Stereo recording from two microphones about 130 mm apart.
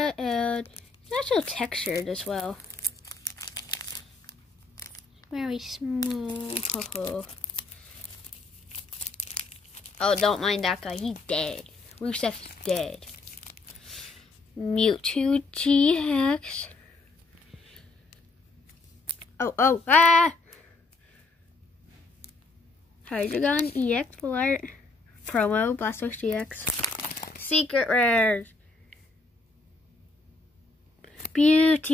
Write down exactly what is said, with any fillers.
and it's also textured as well. Very smooth. Oh, oh, don't mind that guy. He's dead. Rusev is dead. Mewtwo G X. Oh, oh, ah! Hydreigon E X Full Art. Promo Blastoise G X. Secret Rares. Beauty.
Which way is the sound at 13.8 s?
Centre (ahead or behind).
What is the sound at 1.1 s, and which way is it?
Speech, 5° left (ahead or behind).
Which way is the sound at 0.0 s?
5° left (ahead or behind).